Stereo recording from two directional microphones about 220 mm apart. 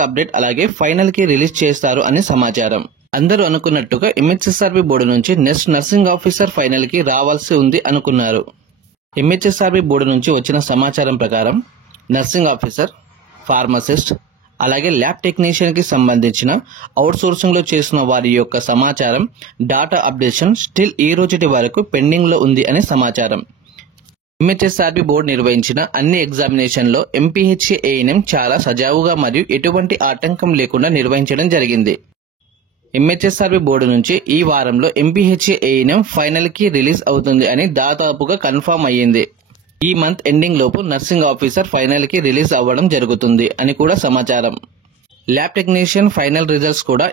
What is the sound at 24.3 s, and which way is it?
Speech, 40° right (ahead or behind).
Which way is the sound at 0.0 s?
35° right (ahead or behind).